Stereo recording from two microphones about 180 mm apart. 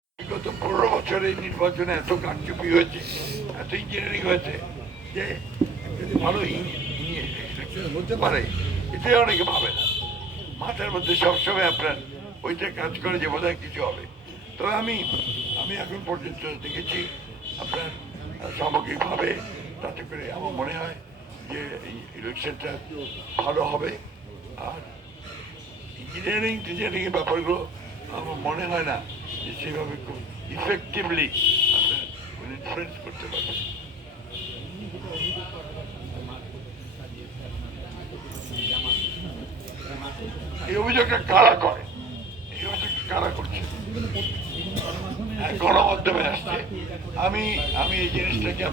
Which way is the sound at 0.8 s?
5° right (ahead or behind).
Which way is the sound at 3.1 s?
65° right (ahead or behind).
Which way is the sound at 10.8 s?
Centre (ahead or behind).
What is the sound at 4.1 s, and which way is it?
A man's voice, centre (ahead or behind).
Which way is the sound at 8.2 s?
Centre (ahead or behind).